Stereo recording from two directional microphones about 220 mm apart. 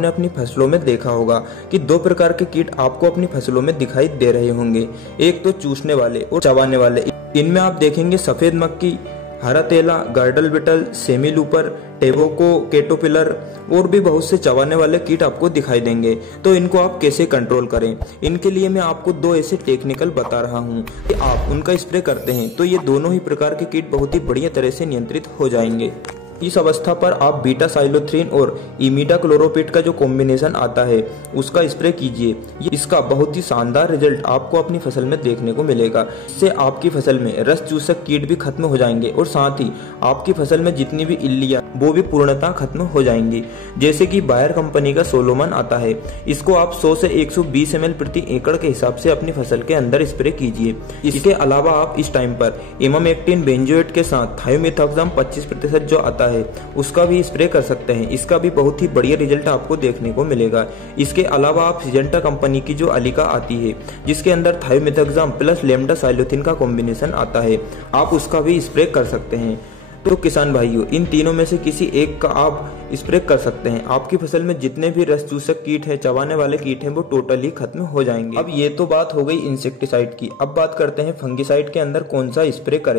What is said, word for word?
अपनी फसलों में देखा होगा कि दो प्रकार के कीट आपको अपनी फसलों में दिखाई दे रहे होंगे, एक तो चूसने वाले और चबाने वाले। इनमें आप देखेंगे सफेद मक्खी, हरा तेला, girdle beetle, semi looper, टेबोको, caterpillar और भी बहुत से चबाने वाले कीट आपको दिखाई देंगे। तो इनको आप कैसे कंट्रोल करें, इनके लिए मैं आपको दो ऐसे टेक्निकल बता रहा हूं कि आप उनका स्प्रे करते हैं तो ये दोनों ही प्रकार के कीट बहुत ही बढ़िया तरह से नियंत्रित हो जाएंगे। इस अवस्था पर आप बीटा साइलोथ्रिन और इमिडाक्लोरोपिड का जो कॉम्बिनेशन आता है उसका स्प्रे कीजिए। इसका बहुत ही शानदार रिजल्ट आपको अपनी फसल में देखने को मिलेगा। इससे आपकी फसल में रस चूसक कीट भी खत्म हो जाएंगे और साथ ही आपकी फसल में जितनी भी इल्लियां वो भी पूर्णतः खत्म हो जाएंगी। जैसे कि बायर कंपनी का सोलोमन आता है, इसको आप सौ से एक सौ बीस एम एल प्रति एकड़ के हिसाब से अपनी फसल के अंदर स्प्रे कीजिए। इसके अलावा आप इस टाइम पर इमामेक्टिन बेंजोएट के साथ थायोमेथाक्साम पच्चीस प्रतिशत जो आता है उसका भी स्प्रे कर सकते हैं। इसका भी बहुत ही बढ़िया रिजल्ट आपको देखने को मिलेगा। इसके अलावा आप सिजेंटा कंपनी की जो अलिका आती है जिसके अंदर थायोमेथाक्साम प्लस लैम्डा साइलोथिन का कॉम्बिनेशन आता है, आप उसका भी स्प्रे कर सकते हैं। तो किसान भाइयों, इन तीनों में से किसी एक का आप स्प्रे कर सकते हैं। आपकी फसल में जितने भी रस चूसक कीट है, चबाने वाले कीट हैं, वो टोटली खत्म हो जाएंगे। अब ये तो बात हो गई इंसेक्टिसाइड की। अब बात करते हैं फंगिसाइड के अंदर कौन सा स्प्रे करें।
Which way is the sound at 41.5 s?
40° left (ahead or behind).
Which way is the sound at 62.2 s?
35° left (ahead or behind).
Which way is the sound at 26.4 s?
40° left (ahead or behind).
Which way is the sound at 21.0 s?
40° left (ahead or behind).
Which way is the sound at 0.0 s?
40° left (ahead or behind).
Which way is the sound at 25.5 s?
25° left (ahead or behind).